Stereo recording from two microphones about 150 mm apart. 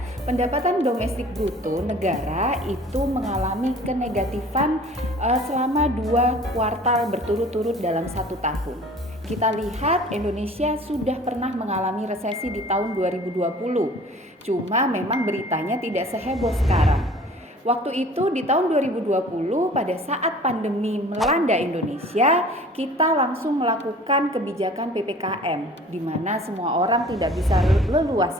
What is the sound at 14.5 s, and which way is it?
A woman's voice, 50° right (ahead or behind).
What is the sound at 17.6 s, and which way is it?
A woman's voice, 45° right (ahead or behind).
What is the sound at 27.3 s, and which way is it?
A woman's voice, centre (ahead or behind).